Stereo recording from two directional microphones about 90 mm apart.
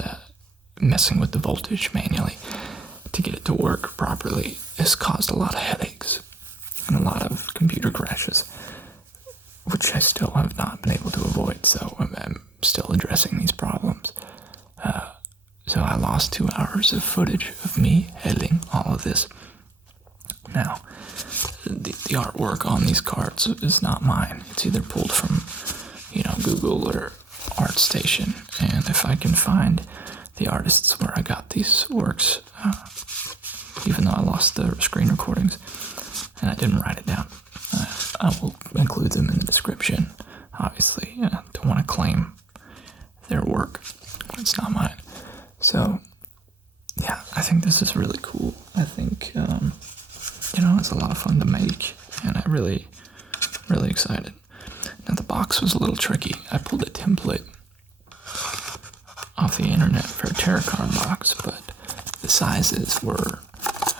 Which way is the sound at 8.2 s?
30° left (ahead or behind).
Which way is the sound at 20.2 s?
20° right (ahead or behind).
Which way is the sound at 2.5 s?
5° left (ahead or behind).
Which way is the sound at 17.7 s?
5° left (ahead or behind).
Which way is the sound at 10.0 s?
20° left (ahead or behind).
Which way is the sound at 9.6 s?
35° left (ahead or behind).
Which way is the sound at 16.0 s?
5° right (ahead or behind).